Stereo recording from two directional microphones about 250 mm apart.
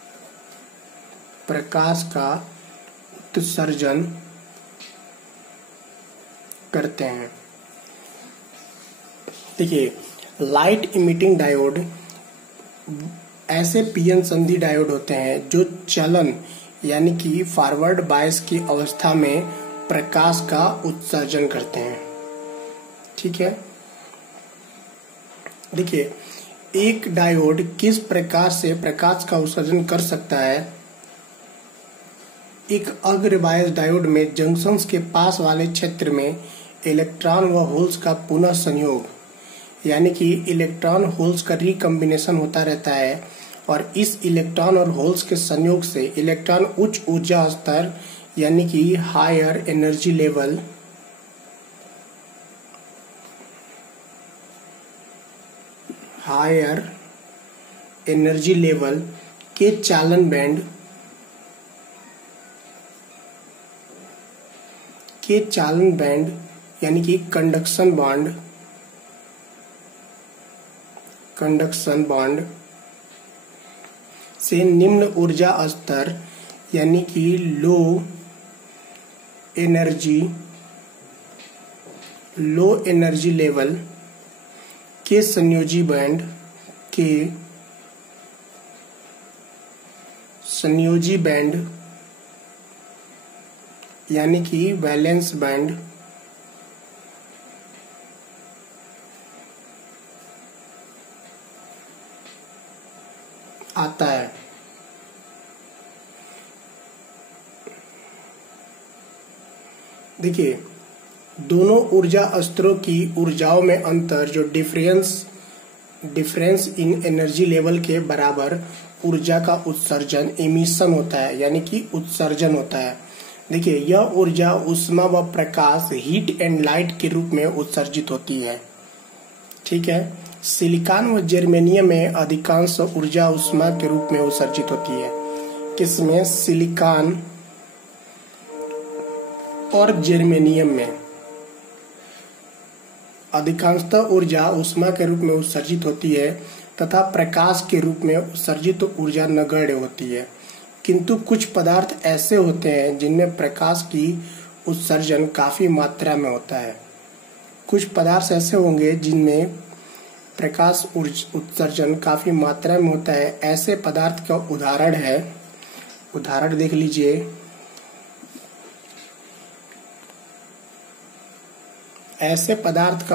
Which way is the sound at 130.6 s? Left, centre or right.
Right.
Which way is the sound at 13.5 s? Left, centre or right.
Right.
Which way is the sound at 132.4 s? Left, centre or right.
Right.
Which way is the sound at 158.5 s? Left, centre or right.
Right.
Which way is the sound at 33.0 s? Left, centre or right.
Right.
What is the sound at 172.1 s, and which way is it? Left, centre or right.
Speech, right.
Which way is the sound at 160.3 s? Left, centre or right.
Right.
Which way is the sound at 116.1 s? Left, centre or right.
Right.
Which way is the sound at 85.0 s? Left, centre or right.
Right.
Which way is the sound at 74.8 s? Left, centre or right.
Right.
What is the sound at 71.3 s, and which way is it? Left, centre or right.
Speech, right.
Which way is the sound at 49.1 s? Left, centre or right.
Right.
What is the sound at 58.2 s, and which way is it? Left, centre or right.
Speech, right.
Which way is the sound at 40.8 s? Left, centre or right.
Right.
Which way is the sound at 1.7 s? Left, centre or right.
Right.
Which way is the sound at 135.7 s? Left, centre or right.
Right.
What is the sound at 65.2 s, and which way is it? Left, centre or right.
Speech, right.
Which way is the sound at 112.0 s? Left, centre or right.
Right.